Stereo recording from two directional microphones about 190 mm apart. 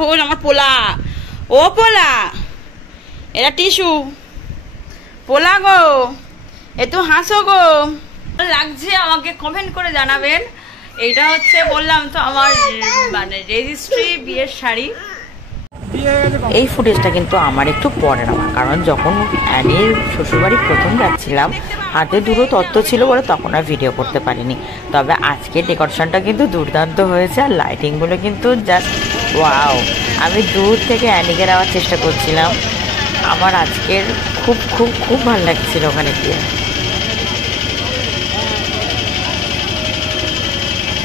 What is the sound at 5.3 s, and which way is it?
A woman's voice, centre (ahead or behind).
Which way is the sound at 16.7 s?
5° left (ahead or behind).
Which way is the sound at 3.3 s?
Centre (ahead or behind).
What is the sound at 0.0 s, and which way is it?
A man's voice, 5° left (ahead or behind).